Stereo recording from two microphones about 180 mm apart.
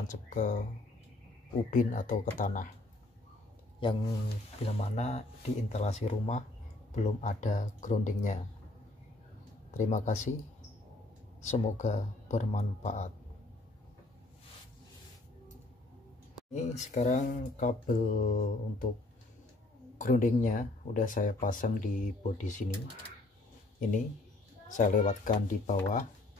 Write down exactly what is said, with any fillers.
tancap ke ubin atau ke tanah, yang bila mana di instalasi rumah belum ada groundingnya. Terima kasih, semoga bermanfaat. Ini sekarang kabel untuk groundingnya udah saya pasang di bodi sini. Ini saya lewatkan di bawah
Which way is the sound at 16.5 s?
40° left (ahead or behind).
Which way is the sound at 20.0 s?
45° left (ahead or behind).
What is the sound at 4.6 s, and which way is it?
Speech, 35° left (ahead or behind).